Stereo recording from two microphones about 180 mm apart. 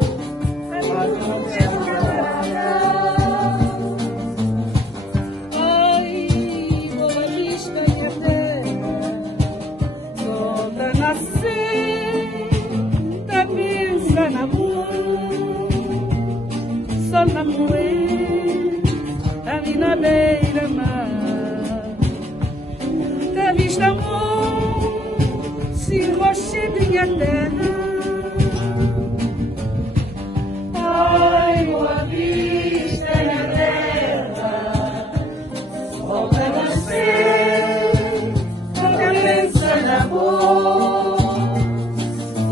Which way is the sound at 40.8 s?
30° right (ahead or behind).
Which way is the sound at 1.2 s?
30° right (ahead or behind).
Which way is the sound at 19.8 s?
5° right (ahead or behind).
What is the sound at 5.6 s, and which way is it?
Music, 35° left (ahead or behind).